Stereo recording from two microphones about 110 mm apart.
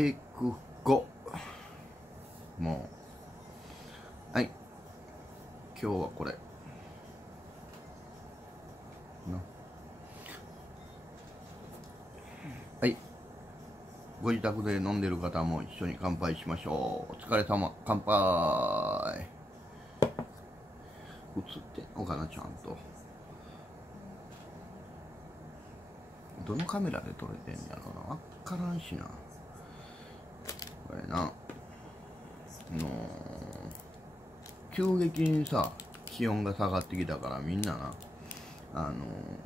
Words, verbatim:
テイクご。もうはい、今日はこれはい、ご自宅で飲んでる方も一緒に乾杯しましょう。お疲れ様。乾杯。映ってんのかな、ちゃんと。どのカメラで撮れてんやろうな、わからんしな。これな、あの急激にさ気温が下がってきたから、みんななあの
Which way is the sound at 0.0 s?
5° right (ahead or behind).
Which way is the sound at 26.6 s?
10° left (ahead or behind).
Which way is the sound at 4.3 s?
5° right (ahead or behind).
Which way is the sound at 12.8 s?
15° right (ahead or behind).